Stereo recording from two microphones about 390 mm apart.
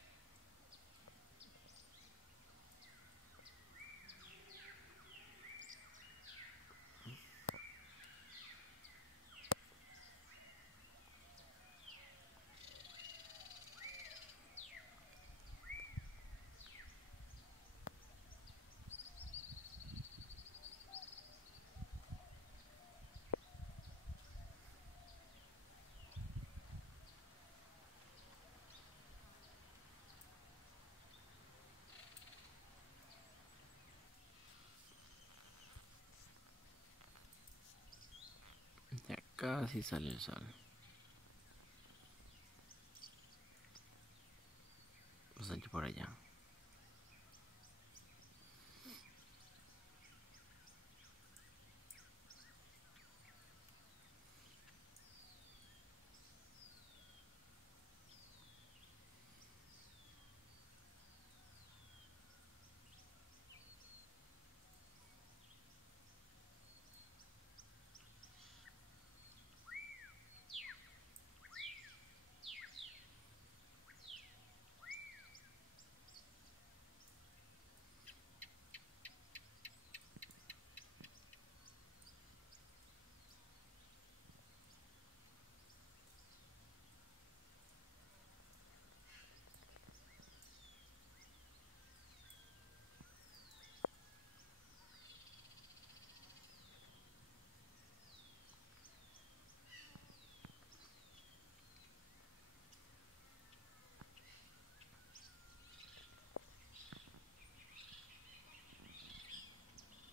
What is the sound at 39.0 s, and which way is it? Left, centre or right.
Speech, centre.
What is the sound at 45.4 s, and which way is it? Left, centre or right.
Speech, centre.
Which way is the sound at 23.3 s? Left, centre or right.
Left.